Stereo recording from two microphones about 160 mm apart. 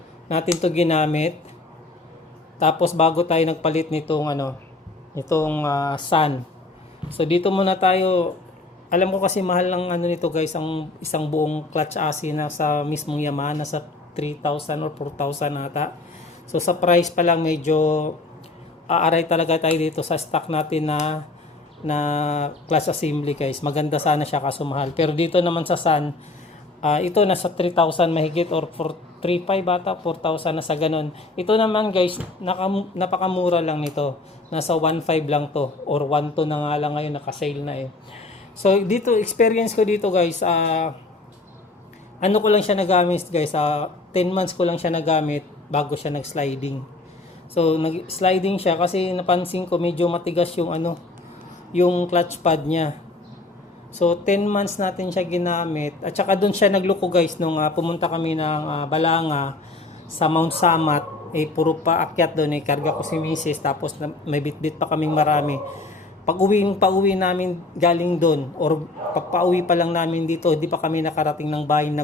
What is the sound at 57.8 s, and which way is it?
A man's voice, 40° left (ahead or behind).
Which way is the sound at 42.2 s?
45° left (ahead or behind).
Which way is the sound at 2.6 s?
45° left (ahead or behind).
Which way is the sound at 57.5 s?
50° left (ahead or behind).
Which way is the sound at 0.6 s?
40° left (ahead or behind).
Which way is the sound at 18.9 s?
45° left (ahead or behind).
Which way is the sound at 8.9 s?
50° left (ahead or behind).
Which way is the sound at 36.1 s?
35° left (ahead or behind).